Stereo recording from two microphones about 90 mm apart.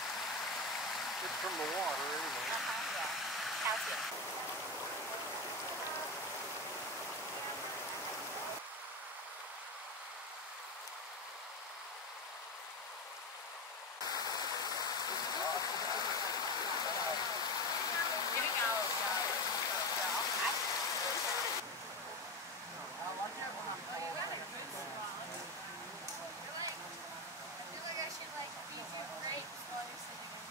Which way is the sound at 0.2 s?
Centre (ahead or behind).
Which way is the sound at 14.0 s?
45° left (ahead or behind).